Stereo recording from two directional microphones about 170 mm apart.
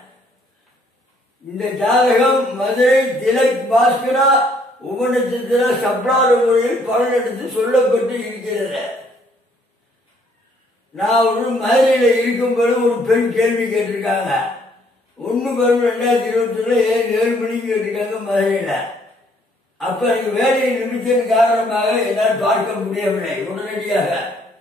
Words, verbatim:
இந்த ஜாதகம் மதுரை திலக் பாஸ்கரா உபநட்சத்திர சப்ரார முறையில் பலனெடுத்து சொல்லப்பட்டு இருக்கிறது. நான் ஒரு மதுரையில இருக்கும்போது ஒரு பெண் கேள்வி கேட்டிருக்காங்க. ஒன்னு பதினொன்று ரெண்டாயிரத்தி இருபத்தி ஒண்ணுல ஏழு மணிக்கு கேட்டிருக்காங்க மதுரையில. அப்ப எனக்கு வேலையை நிமித்தத்தின் காரணமாக என்னால் பார்க்க முடியவில்லை உடனடியாக.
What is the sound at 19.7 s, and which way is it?
Speech, centre (ahead or behind).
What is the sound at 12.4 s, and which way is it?
Speech, centre (ahead or behind).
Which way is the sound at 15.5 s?
Centre (ahead or behind).